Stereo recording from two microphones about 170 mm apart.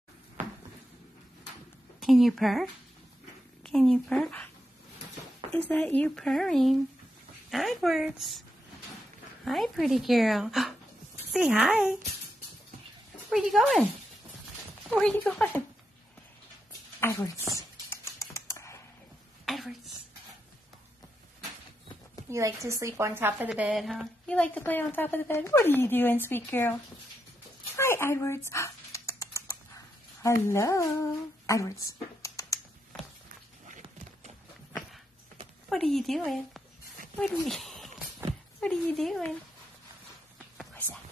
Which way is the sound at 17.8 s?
15° left (ahead or behind).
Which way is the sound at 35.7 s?
Centre (ahead or behind).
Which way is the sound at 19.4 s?
Centre (ahead or behind).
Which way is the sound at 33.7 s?
45° right (ahead or behind).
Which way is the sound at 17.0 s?
20° left (ahead or behind).